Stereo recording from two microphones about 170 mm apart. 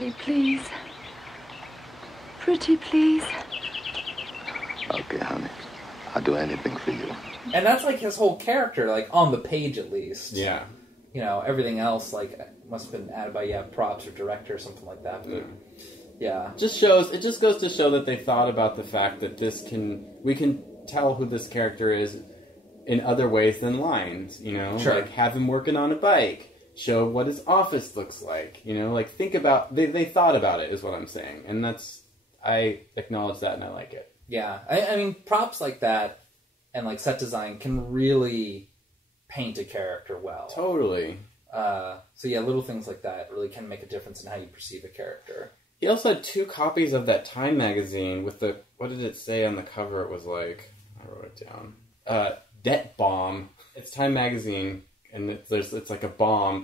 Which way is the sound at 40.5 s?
30° left (ahead or behind).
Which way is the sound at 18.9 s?
30° left (ahead or behind).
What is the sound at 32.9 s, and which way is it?
Speech, 25° left (ahead or behind).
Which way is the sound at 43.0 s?
10° right (ahead or behind).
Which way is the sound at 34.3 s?
10° right (ahead or behind).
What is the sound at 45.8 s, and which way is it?
Speech, 30° left (ahead or behind).